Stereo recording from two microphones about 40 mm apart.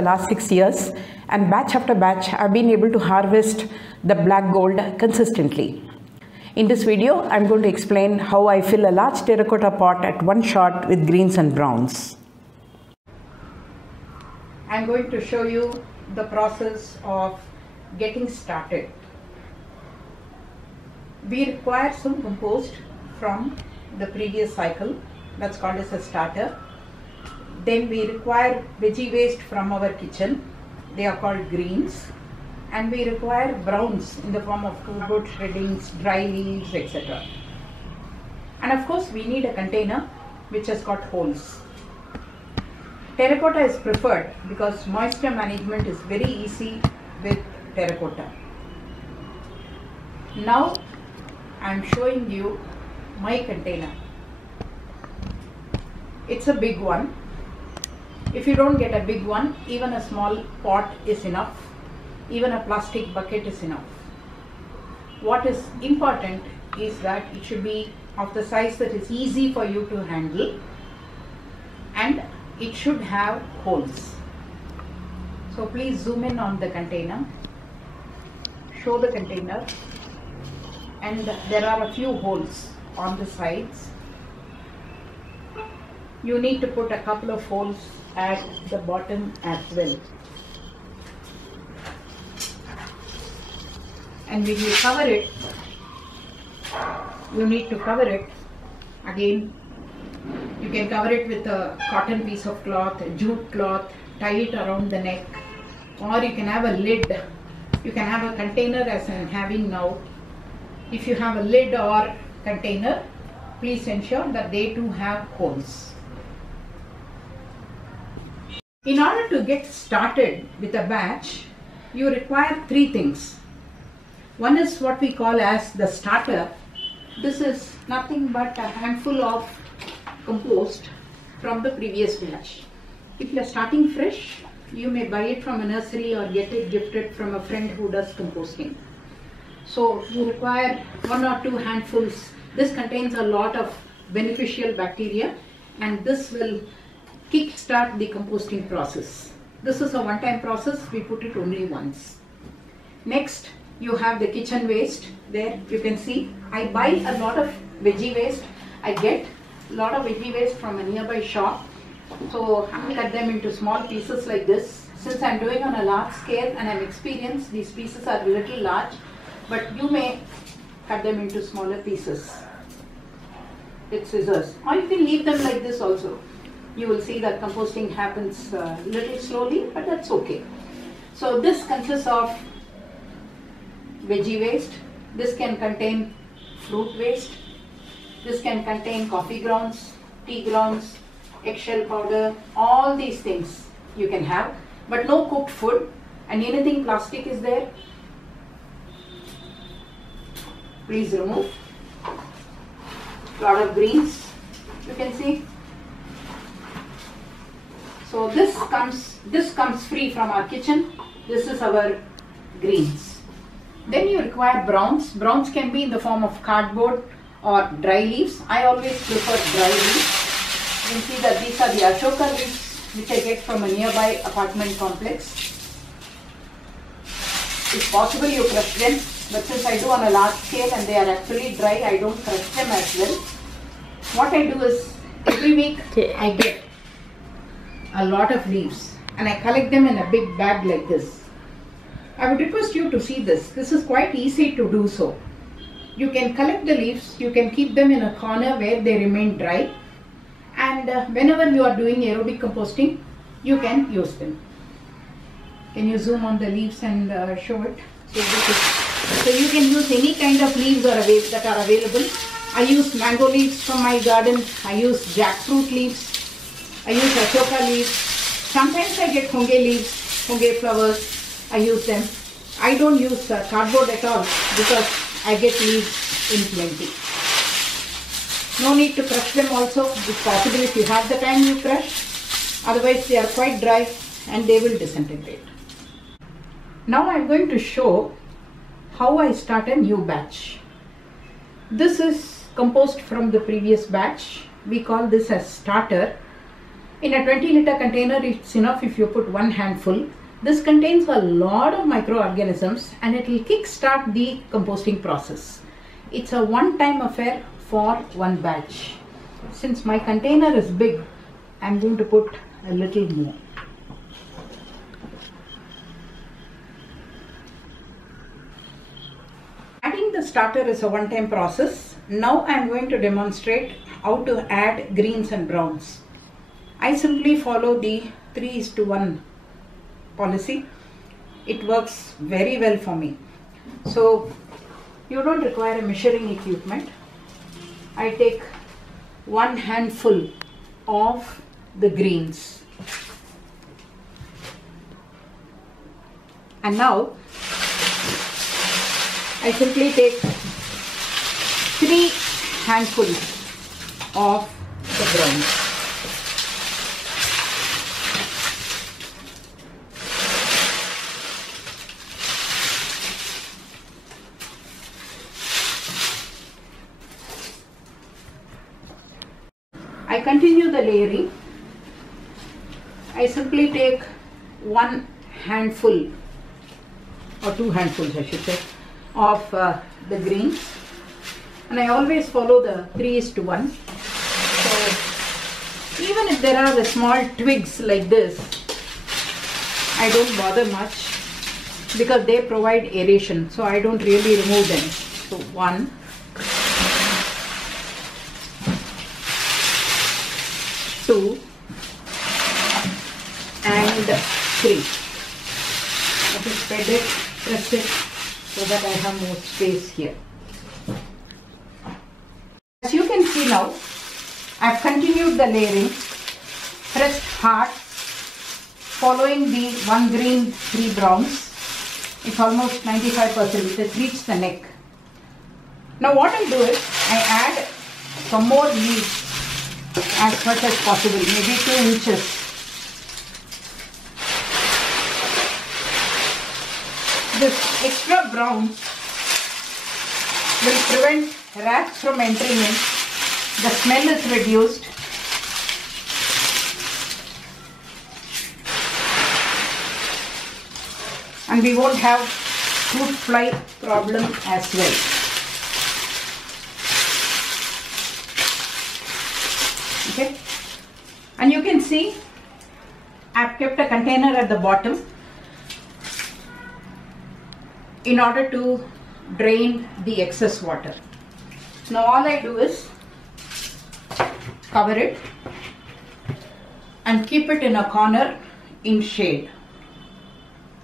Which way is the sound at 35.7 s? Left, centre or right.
Centre.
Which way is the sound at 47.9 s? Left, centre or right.
Centre.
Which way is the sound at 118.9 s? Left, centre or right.
Centre.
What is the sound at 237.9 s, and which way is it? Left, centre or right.
Speech, centre.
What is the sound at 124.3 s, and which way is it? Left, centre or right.
A woman's voice, centre.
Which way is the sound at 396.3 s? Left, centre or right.
Centre.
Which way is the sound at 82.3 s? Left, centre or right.
Left.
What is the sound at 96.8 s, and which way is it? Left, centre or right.
Dog, right.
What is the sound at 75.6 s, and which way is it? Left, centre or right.
A woman's voice, centre.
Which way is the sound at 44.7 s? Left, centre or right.
Centre.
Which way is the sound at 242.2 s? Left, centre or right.
Centre.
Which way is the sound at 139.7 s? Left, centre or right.
Centre.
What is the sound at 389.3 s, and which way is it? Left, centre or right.
Speech, centre.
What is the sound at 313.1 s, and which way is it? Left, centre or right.
Speech, left.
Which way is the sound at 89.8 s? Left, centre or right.
Left.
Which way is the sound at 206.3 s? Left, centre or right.
Centre.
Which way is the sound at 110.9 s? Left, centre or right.
Centre.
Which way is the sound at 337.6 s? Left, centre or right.
Centre.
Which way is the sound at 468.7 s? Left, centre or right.
Centre.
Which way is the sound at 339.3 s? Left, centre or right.
Centre.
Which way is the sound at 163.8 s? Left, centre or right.
Centre.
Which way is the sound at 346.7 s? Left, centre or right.
Centre.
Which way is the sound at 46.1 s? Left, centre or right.
Centre.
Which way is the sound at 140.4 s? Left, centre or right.
Centre.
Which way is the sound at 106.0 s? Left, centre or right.
Centre.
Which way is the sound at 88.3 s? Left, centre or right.
Right.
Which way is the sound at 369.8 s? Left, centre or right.
Centre.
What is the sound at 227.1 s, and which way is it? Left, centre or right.
Speech, centre.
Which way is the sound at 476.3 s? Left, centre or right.
Centre.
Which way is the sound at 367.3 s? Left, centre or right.
Centre.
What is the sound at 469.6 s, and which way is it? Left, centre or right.
A woman's voice, centre.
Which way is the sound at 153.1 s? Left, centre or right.
Centre.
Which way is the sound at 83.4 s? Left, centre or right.
Centre.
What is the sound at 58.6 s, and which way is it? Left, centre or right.
A woman's voice, centre.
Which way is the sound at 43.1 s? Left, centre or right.
Centre.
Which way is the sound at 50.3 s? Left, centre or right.
Centre.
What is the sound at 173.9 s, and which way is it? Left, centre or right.
A woman's voice, centre.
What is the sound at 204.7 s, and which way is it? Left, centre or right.
A woman's voice, centre.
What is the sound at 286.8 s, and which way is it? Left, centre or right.
Speech, centre.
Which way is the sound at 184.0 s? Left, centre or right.
Centre.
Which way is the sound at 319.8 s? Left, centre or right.
Centre.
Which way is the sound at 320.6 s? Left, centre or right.
Centre.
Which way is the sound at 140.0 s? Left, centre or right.
Right.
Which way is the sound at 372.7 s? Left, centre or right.
Centre.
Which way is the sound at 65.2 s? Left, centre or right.
Centre.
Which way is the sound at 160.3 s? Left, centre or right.
Centre.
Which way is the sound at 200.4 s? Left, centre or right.
Centre.